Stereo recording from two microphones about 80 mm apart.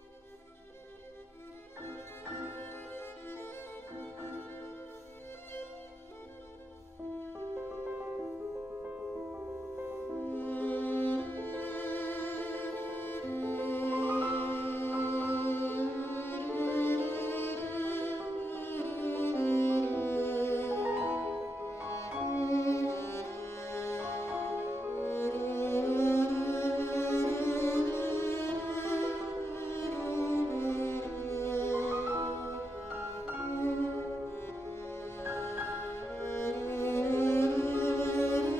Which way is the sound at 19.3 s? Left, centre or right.
Left.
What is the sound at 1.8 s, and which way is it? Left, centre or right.
Music, left.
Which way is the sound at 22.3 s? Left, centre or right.
Left.